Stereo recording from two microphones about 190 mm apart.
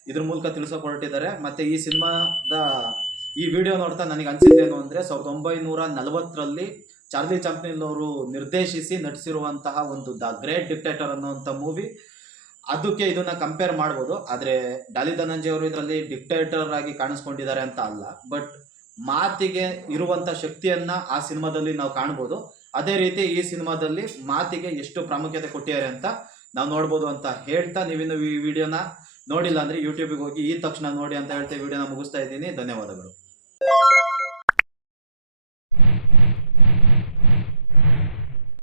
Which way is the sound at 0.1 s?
35° right (ahead or behind).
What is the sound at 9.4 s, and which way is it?
A man's voice, 35° right (ahead or behind).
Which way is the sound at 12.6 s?
35° right (ahead or behind).